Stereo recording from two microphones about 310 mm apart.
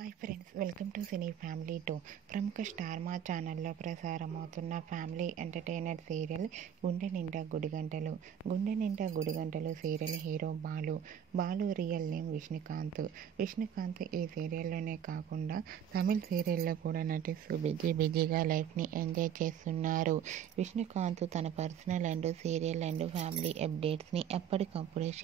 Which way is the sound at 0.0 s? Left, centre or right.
Right.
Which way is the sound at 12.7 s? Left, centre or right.
Right.